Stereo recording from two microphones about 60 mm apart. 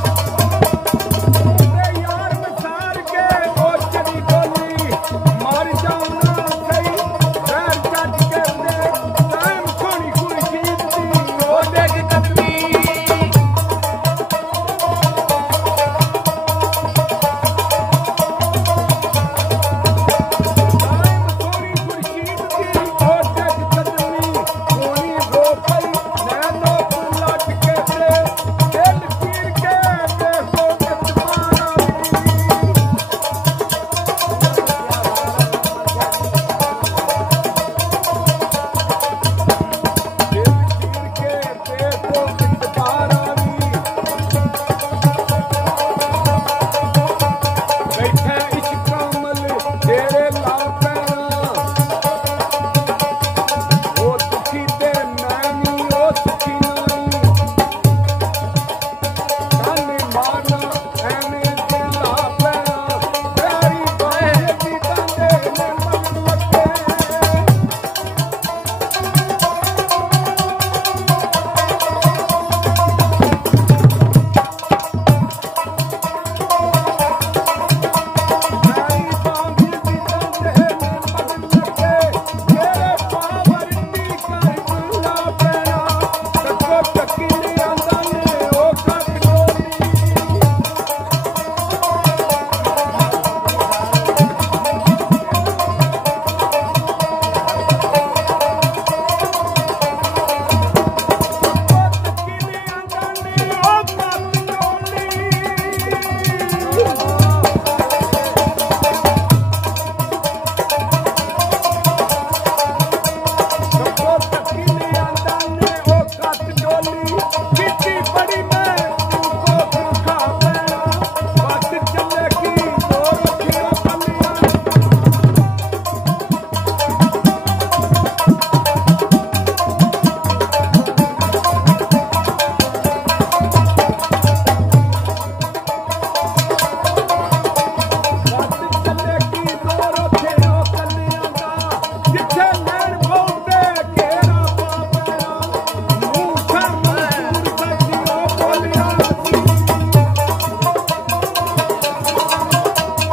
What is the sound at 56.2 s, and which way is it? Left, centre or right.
Music, right.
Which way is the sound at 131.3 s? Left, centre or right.
Right.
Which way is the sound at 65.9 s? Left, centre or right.
Right.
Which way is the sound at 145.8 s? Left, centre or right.
Right.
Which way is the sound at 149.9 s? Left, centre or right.
Right.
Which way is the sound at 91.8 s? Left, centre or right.
Right.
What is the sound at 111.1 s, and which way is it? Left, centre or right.
Music, right.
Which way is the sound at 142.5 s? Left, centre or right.
Right.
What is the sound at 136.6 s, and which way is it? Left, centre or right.
Music, right.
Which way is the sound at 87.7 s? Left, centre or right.
Right.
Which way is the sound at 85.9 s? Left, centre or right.
Right.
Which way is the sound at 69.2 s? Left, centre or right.
Right.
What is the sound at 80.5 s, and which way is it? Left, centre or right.
Music, right.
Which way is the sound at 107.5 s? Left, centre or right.
Right.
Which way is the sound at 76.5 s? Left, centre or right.
Right.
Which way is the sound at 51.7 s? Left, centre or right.
Right.